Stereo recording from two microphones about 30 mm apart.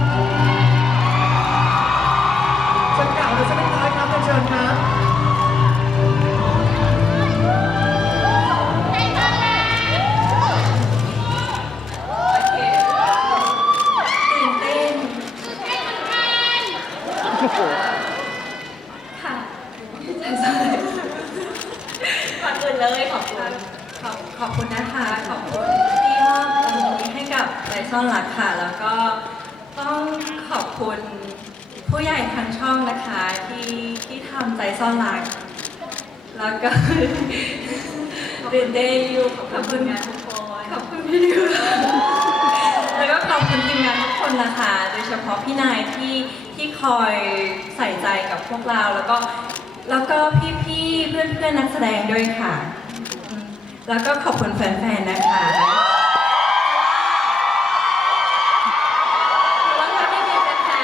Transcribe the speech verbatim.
ฉันกล่าวเลยฉันไม่ท้ายครับเชิญครับค่ะก่อนอื่นเลยขอบคุณขอบขอบคุณนะคะขอบคุณที่มอบรางวัลนี้ให้กับไรซ่อนรักค่ะแล้วก็ต้องขอบคุณผู้ใหญ่ทางช่องนะคะที่ที่ทำใจซ่อนรักแล้วก็ตื่นเต้นอยู่ขอบคุณงานทุกคนขอบคุณพี่ดิวแล้วก็ขอบคุณทีมงานทุกคนนะคะโดยเฉพาะพี่นายที่ที่คอยใส่ใจกับพวกเราแล้วก็แล้วก็พี่ๆเพื่อนๆนักแสดงด้วยค่ะแล้วก็ขอบคุณแฟนๆนะคะ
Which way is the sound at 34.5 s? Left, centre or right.
Centre.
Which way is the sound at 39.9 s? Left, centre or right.
Left.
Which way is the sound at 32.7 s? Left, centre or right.
Centre.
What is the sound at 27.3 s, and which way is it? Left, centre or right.
A woman's voice, left.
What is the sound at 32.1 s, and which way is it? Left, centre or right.
A woman's voice, centre.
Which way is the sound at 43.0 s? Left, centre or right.
Centre.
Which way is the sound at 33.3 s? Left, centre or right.
Left.